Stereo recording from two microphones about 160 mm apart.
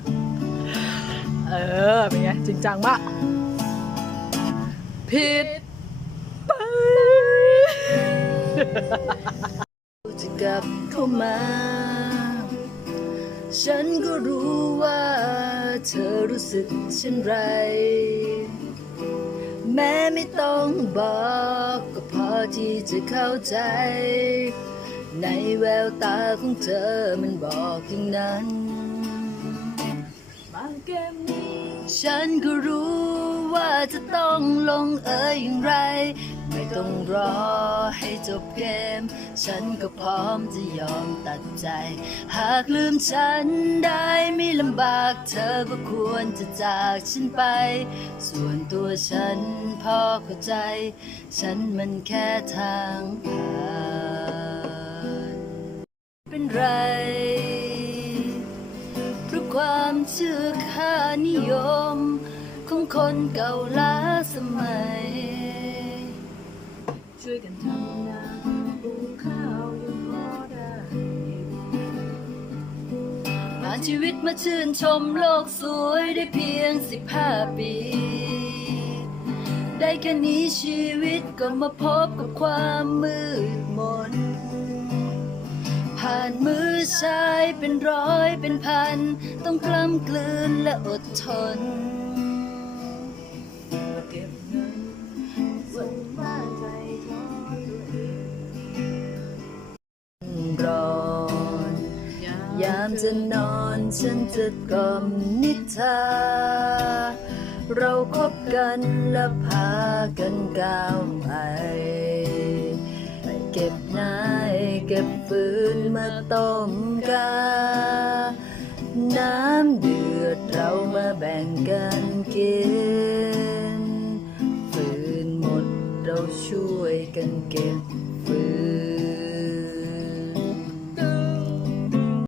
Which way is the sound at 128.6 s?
Centre (ahead or behind).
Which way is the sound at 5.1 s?
5° right (ahead or behind).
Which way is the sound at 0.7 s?
5° right (ahead or behind).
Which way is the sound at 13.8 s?
25° right (ahead or behind).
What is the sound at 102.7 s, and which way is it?
Music, 15° right (ahead or behind).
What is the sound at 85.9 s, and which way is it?
Speech, centre (ahead or behind).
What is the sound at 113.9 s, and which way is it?
Music, 10° right (ahead or behind).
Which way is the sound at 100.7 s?
10° right (ahead or behind).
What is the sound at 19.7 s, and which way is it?
Music, 15° right (ahead or behind).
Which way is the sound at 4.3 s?
5° left (ahead or behind).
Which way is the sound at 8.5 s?
Centre (ahead or behind).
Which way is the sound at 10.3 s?
15° right (ahead or behind).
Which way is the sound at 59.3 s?
5° right (ahead or behind).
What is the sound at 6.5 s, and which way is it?
Music, 5° right (ahead or behind).